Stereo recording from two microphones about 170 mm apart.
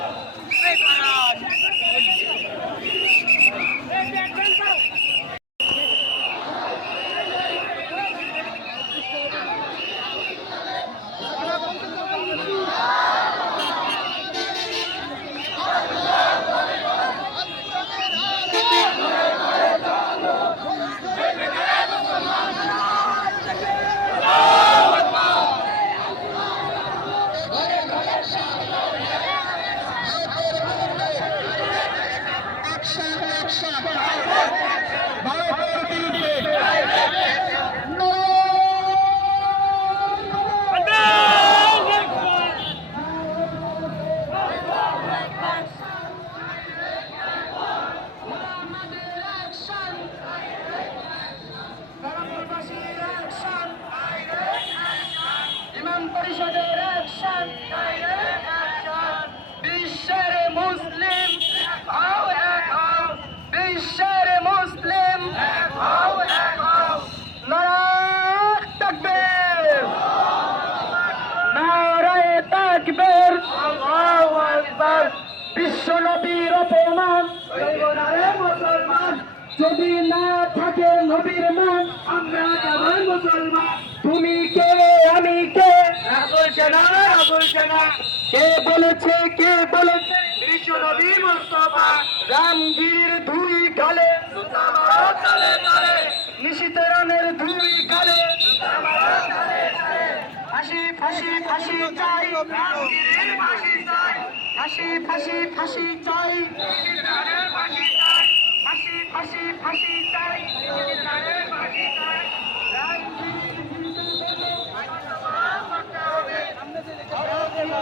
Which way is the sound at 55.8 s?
25° right (ahead or behind).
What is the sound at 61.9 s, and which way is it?
Vehicle, 25° right (ahead or behind).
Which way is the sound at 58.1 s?
25° right (ahead or behind).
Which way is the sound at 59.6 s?
30° right (ahead or behind).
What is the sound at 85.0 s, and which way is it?
A man's voice, 40° left (ahead or behind).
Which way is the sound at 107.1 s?
15° left (ahead or behind).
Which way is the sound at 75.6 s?
5° left (ahead or behind).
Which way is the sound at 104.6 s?
15° left (ahead or behind).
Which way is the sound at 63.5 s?
25° right (ahead or behind).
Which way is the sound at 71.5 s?
10° right (ahead or behind).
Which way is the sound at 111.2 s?
15° left (ahead or behind).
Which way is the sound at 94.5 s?
25° left (ahead or behind).